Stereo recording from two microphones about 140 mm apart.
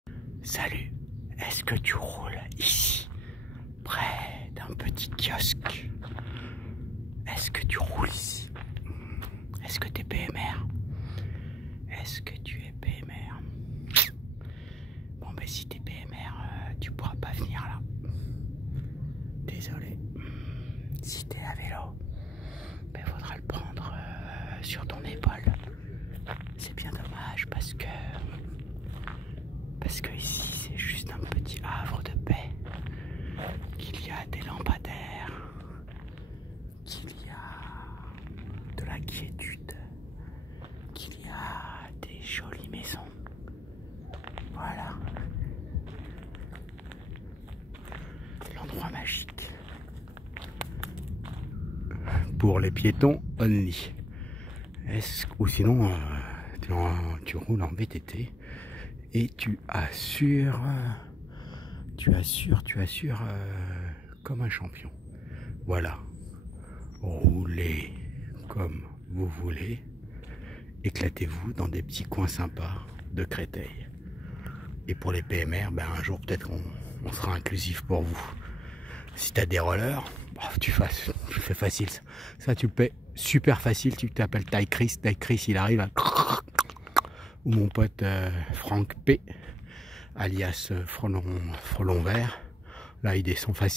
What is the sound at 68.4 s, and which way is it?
A man's voice, 10° right (ahead or behind).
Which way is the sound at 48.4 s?
Centre (ahead or behind).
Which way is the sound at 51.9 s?
5° left (ahead or behind).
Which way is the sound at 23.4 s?
10° right (ahead or behind).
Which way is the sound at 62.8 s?
10° left (ahead or behind).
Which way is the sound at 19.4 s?
15° right (ahead or behind).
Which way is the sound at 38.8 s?
15° left (ahead or behind).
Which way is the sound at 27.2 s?
Centre (ahead or behind).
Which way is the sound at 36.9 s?
25° left (ahead or behind).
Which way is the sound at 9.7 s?
Centre (ahead or behind).